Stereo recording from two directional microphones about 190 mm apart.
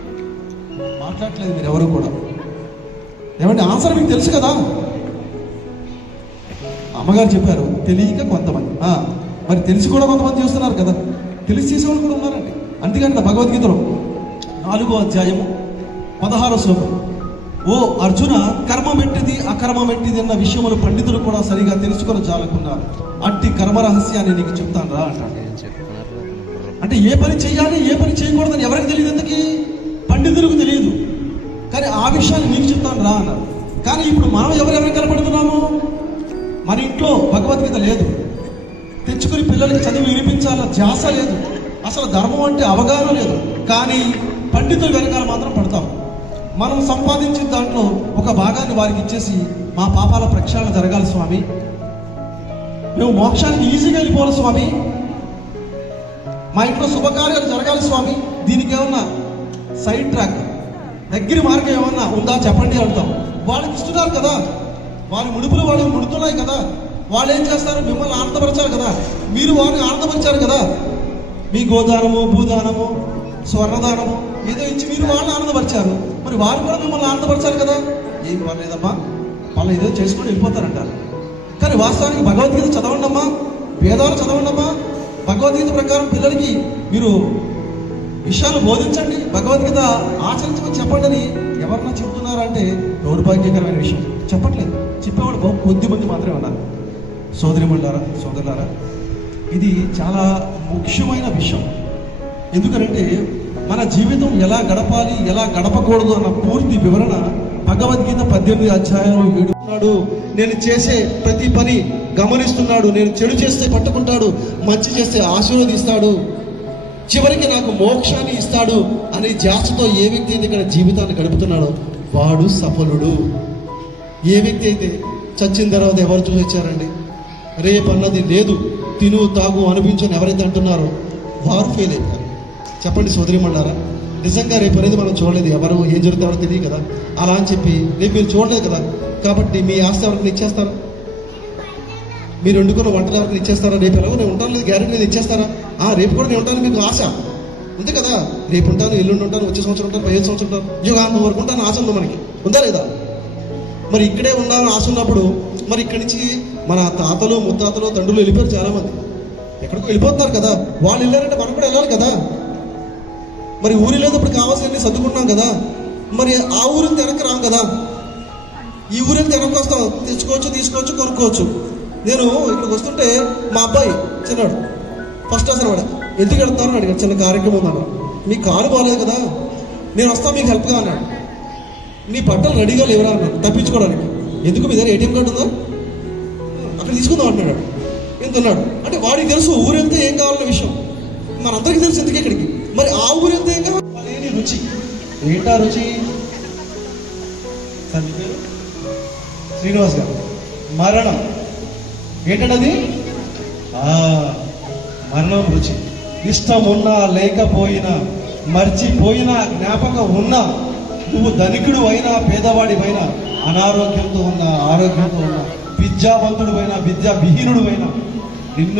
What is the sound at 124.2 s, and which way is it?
A woman's voice, 45° right (ahead or behind).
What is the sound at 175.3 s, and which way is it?
A man's voice, 40° right (ahead or behind).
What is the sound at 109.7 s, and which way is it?
A man's voice, 65° right (ahead or behind).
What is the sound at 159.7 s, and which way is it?
A man's voice, 40° right (ahead or behind).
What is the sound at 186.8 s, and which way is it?
A man's voice, 40° right (ahead or behind).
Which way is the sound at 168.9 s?
40° right (ahead or behind).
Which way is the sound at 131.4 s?
40° right (ahead or behind).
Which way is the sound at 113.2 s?
45° right (ahead or behind).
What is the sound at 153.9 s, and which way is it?
A man's voice, 40° right (ahead or behind).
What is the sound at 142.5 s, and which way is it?
A man's voice, 45° right (ahead or behind).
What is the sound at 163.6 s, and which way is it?
A man's voice, 40° right (ahead or behind).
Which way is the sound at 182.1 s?
40° right (ahead or behind).